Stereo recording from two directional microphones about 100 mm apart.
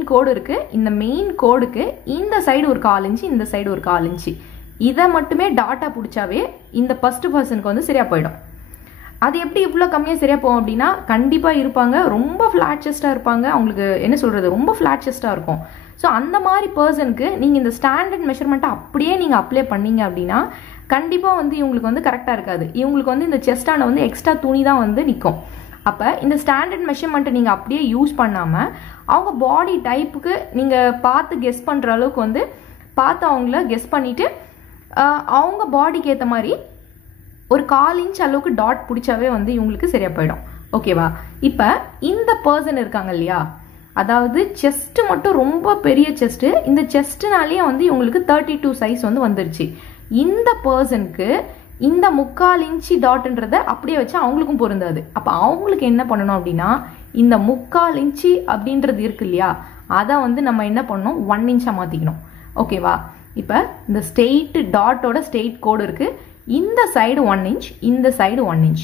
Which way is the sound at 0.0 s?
20° left (ahead or behind).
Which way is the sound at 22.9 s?
25° left (ahead or behind).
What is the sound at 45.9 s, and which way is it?
A woman's voice, 15° left (ahead or behind).